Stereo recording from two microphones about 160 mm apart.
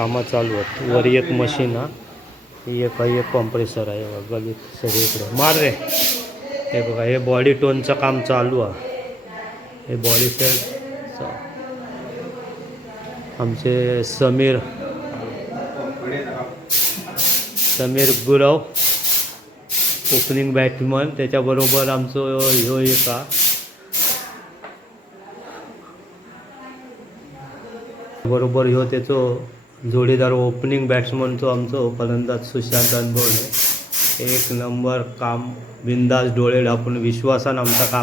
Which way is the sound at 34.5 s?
15° left (ahead or behind).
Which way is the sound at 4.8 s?
25° left (ahead or behind).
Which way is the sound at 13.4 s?
20° right (ahead or behind).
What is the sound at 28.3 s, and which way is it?
A man's voice, 20° left (ahead or behind).